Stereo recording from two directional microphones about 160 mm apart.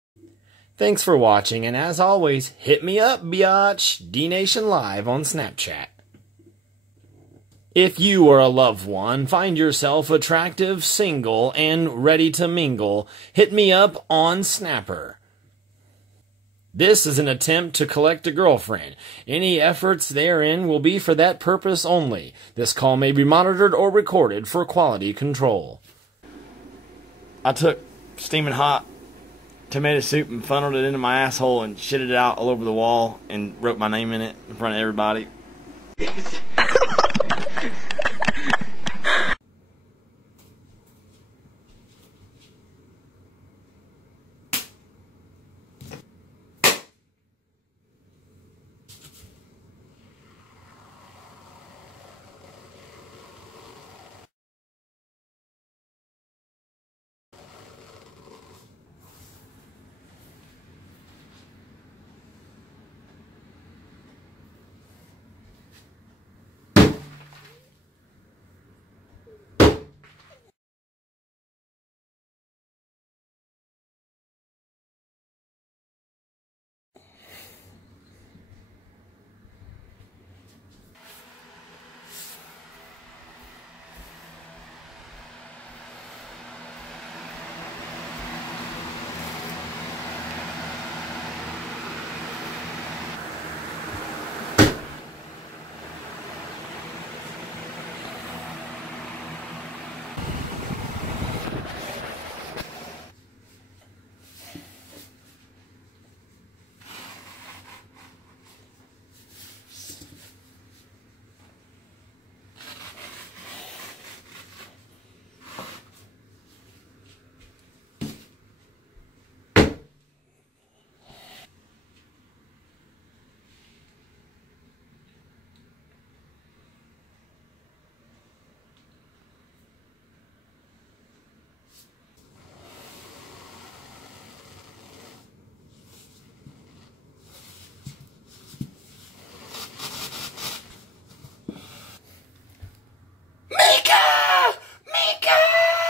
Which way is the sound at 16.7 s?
35° right (ahead or behind).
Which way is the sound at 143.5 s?
10° left (ahead or behind).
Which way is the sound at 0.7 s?
30° right (ahead or behind).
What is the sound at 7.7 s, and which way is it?
Speech, 30° right (ahead or behind).